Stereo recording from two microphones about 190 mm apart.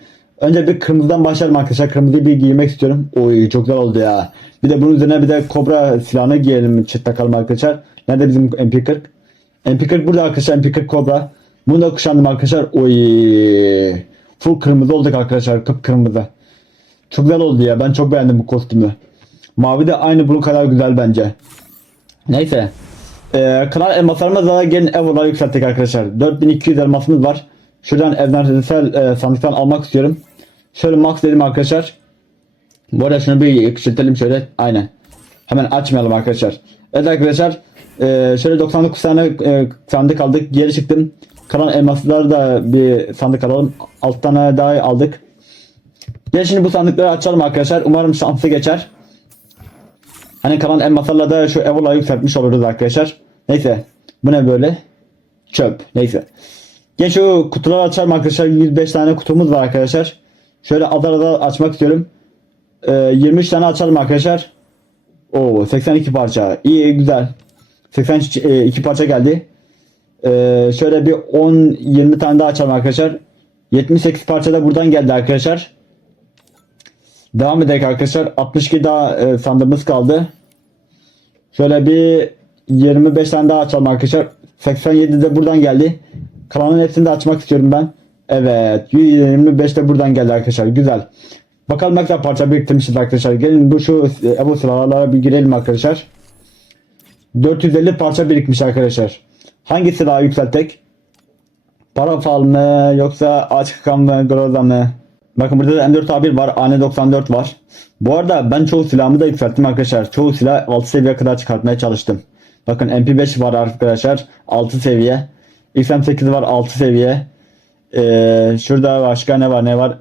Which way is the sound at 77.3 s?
15° left (ahead or behind).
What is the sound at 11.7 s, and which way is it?
A man's voice, 55° right (ahead or behind).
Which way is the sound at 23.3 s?
15° left (ahead or behind).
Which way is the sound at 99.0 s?
15° left (ahead or behind).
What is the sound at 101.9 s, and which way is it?
A man's voice, 15° left (ahead or behind).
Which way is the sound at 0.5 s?
20° left (ahead or behind).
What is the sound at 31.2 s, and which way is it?
A man's voice, 20° left (ahead or behind).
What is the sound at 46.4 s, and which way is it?
A man's voice, 15° left (ahead or behind).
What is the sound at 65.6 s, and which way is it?
Speech, 20° left (ahead or behind).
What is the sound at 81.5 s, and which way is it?
A man's voice, 20° left (ahead or behind).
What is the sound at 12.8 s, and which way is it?
Speech, 20° left (ahead or behind).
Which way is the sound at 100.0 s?
15° left (ahead or behind).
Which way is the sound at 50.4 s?
15° left (ahead or behind).